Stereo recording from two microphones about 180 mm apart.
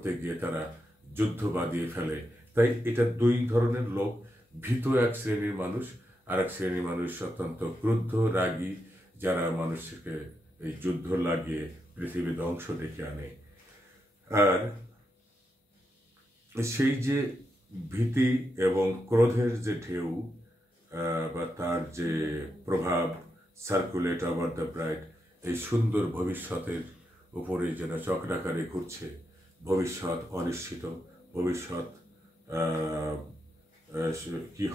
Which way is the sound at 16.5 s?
15° right (ahead or behind).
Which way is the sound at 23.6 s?
15° right (ahead or behind).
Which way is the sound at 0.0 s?
10° right (ahead or behind).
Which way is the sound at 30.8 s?
15° right (ahead or behind).